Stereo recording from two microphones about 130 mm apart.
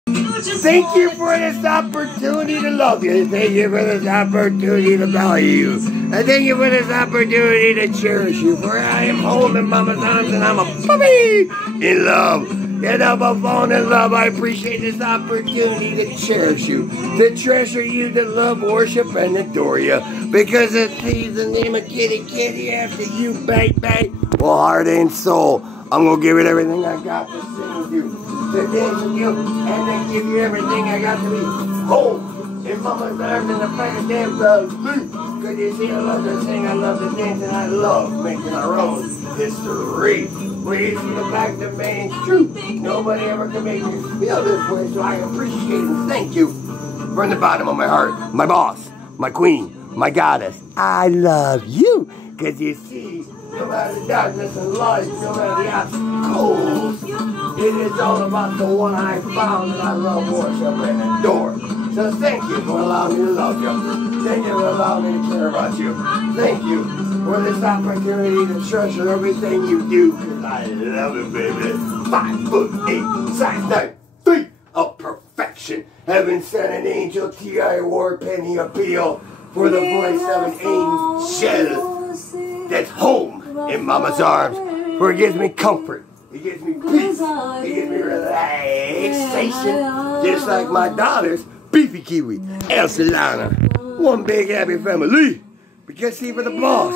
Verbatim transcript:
Thank you for this opportunity to love you. Thank you for this opportunity to value you. And thank you for this opportunity to cherish you. For I am home in Mama's arms and I'm a puppy in love. And I'm a falling in love. I appreciate this opportunity to cherish you, to treasure you, to love, worship, and adore you. Because it's the name of Kitty Kitty after you, baby. Well, heart and soul, I'm going to give it everything I got to sing with you, to dance with you, and then give you everything I got to be home in Mama's arms and the fact of damn love. Because you see, I love to sing, I love to dance, and I love making our own history. Ways from the back to main truth. Nobody ever can make me feel this way, so I appreciate and thank you from the bottom of my heart. My boss, my queen, my goddess. I love you. Because you see, no matter the darkness and light, no matter the obstacles, it is all about the one I found that I love, worship, and adore. So thank you for allowing me to love you. Thank you for allowing me to care about you. Thank you for this opportunity to treasure everything you do, because I love it, baby. Five foot eight, size nine feet of perfection. Heaven sent an angel, T I award, penny appeal for the voice of an angel that's home in Mama's arms. For it gives me comfort. It gives me peace. It gives me relaxation. Just like my daughters, Beefy Kiwi, El Solana. One big happy family. Because see, for the boss.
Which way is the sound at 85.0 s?
10° right (ahead or behind).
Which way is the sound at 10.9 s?
10° right (ahead or behind).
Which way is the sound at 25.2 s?
20° right (ahead or behind).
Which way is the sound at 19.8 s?
20° right (ahead or behind).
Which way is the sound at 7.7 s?
20° right (ahead or behind).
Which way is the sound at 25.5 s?
Centre (ahead or behind).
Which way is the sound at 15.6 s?
45° right (ahead or behind).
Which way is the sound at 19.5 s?
30° right (ahead or behind).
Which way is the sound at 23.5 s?
40° right (ahead or behind).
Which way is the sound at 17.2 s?
35° right (ahead or behind).